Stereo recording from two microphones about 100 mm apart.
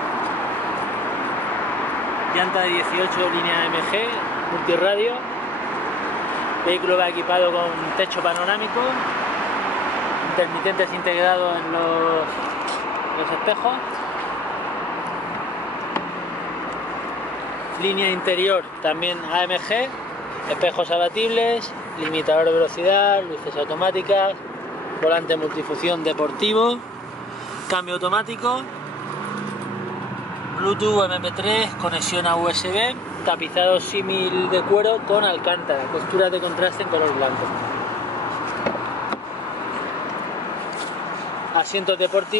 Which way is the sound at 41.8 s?
30° left (ahead or behind).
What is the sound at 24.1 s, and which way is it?
Speech, 15° left (ahead or behind).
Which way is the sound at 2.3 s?
20° left (ahead or behind).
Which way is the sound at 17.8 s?
20° left (ahead or behind).